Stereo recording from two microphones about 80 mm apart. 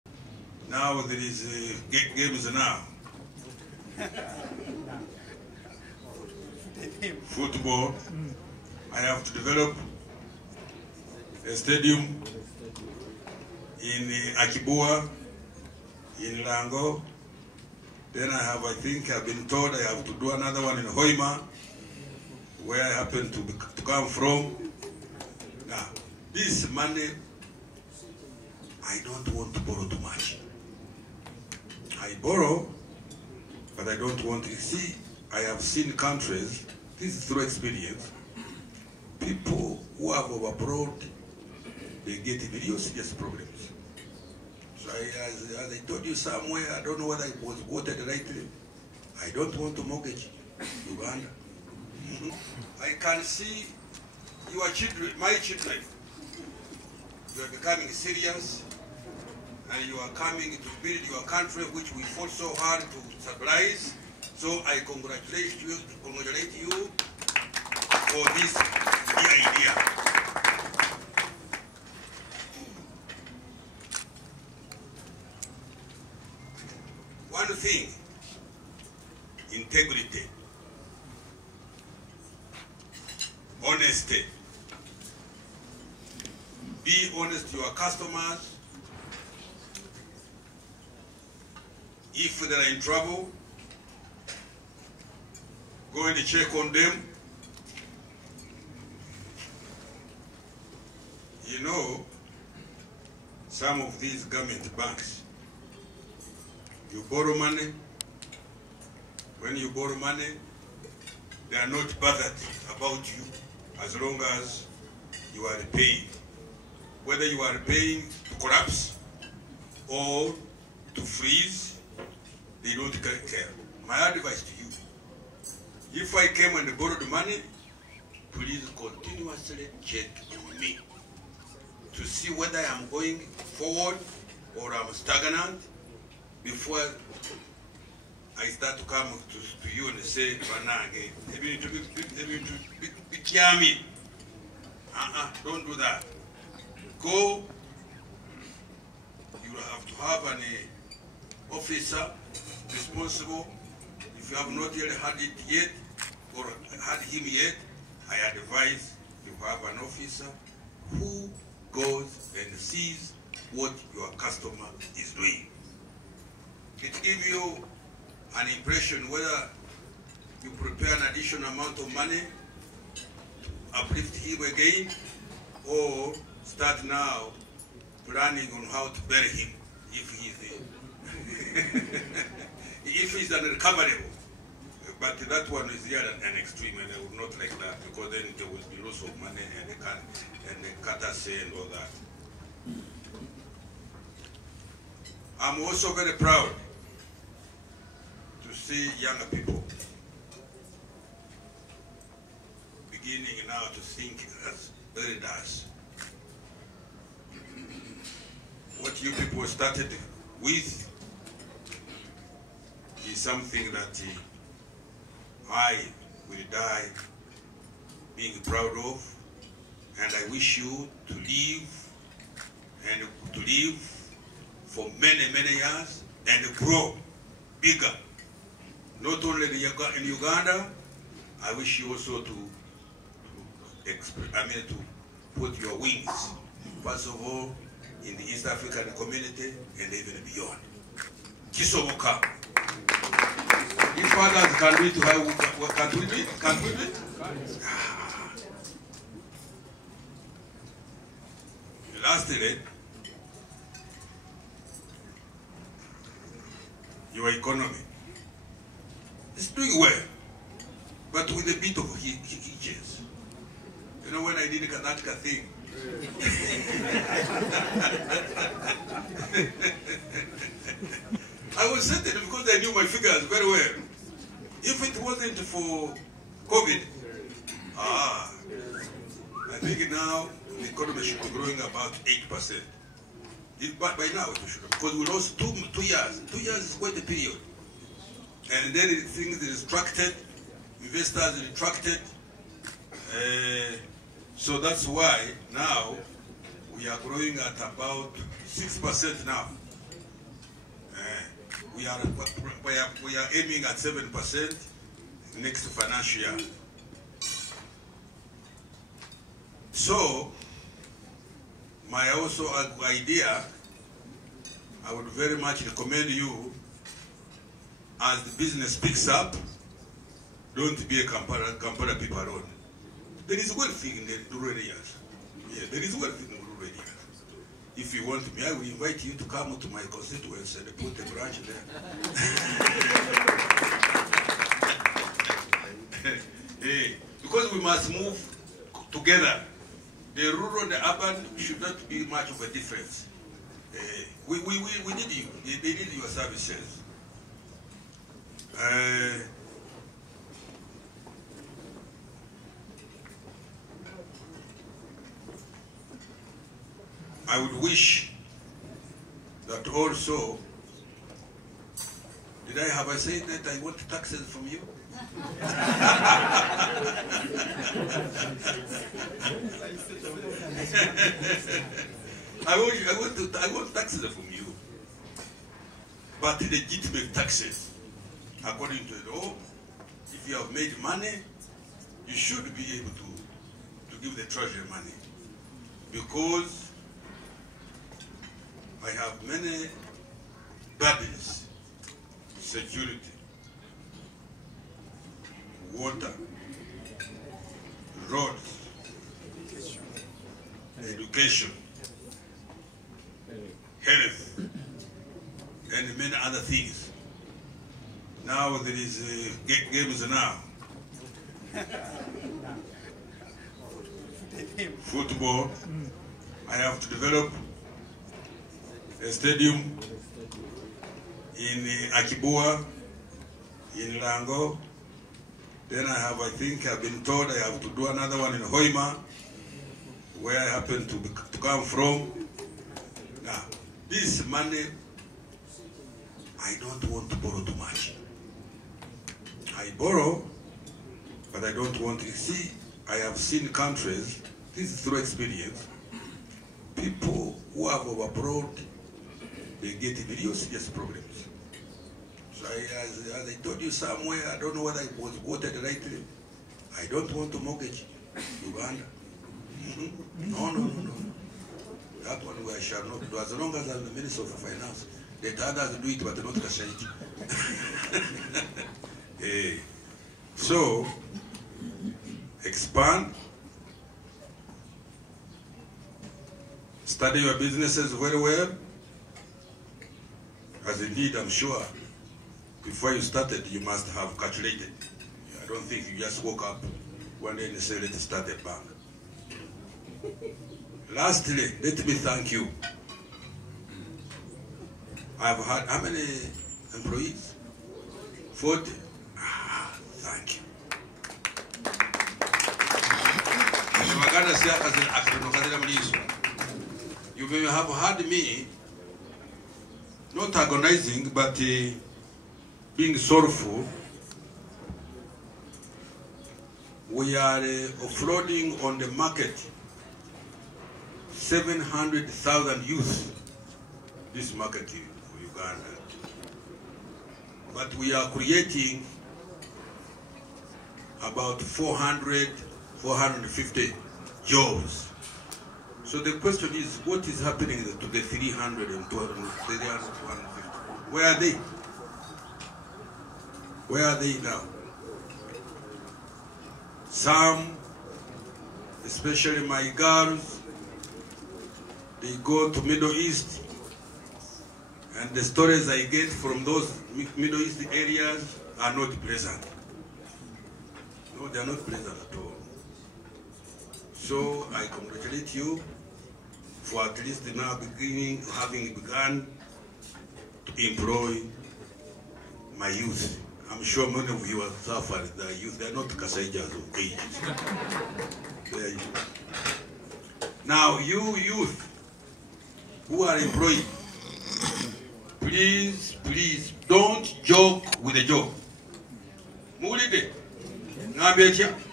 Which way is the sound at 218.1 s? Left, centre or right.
Right.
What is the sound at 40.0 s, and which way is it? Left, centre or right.
Speech, right.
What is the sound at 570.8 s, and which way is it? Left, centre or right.
A man's voice, right.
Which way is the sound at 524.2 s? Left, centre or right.
Right.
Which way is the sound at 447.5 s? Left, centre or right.
Right.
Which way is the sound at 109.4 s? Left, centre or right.
Right.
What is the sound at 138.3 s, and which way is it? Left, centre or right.
Speech, right.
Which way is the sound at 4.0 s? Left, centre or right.
Centre.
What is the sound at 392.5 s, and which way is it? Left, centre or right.
A man's voice, right.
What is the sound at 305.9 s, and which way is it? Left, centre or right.
A man's voice, right.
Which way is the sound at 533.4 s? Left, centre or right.
Right.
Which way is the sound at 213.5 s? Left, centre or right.
Right.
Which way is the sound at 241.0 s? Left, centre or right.
Right.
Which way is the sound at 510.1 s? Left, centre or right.
Centre.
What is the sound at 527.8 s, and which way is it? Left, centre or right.
A man's voice, right.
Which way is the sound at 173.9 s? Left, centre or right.
Right.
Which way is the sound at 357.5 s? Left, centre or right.
Right.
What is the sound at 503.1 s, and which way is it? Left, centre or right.
Applause, centre.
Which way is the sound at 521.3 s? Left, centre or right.
Right.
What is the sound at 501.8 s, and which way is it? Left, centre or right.
Clapping, right.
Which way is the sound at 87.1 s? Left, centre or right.
Right.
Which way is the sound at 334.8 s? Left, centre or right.
Centre.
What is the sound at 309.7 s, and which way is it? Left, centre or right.
A man's voice, right.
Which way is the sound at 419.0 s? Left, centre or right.
Right.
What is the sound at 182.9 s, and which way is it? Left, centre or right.
A man's voice, right.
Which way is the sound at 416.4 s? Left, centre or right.
Right.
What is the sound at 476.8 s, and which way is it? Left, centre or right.
A man's voice, right.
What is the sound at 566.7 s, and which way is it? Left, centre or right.
A man's voice, right.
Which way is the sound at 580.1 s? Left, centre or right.
Right.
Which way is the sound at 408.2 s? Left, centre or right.
Right.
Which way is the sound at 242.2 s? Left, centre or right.
Right.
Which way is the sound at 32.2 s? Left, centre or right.
Right.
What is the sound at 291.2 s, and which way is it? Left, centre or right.
A man's voice, left.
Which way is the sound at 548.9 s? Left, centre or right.
Right.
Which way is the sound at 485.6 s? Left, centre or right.
Right.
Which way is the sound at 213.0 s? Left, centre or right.
Right.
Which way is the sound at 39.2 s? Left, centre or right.
Right.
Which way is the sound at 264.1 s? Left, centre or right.
Right.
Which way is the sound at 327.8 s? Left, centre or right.
Right.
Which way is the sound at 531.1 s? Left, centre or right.
Right.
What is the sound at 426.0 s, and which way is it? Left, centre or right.
Speech, right.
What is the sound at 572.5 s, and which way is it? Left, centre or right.
A man's voice, right.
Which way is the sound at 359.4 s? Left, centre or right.
Right.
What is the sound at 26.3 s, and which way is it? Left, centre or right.
Speech, right.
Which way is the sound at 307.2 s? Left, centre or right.
Right.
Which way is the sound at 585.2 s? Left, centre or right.
Left.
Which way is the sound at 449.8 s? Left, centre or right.
Right.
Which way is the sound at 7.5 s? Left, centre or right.
Right.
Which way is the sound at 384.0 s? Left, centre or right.
Right.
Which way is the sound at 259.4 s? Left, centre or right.
Right.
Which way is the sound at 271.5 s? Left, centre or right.
Right.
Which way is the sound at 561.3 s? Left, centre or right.
Right.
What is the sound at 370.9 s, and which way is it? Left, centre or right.
Speech, right.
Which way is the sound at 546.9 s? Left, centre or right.
Right.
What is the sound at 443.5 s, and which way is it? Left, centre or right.
Speech, right.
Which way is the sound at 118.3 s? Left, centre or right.
Right.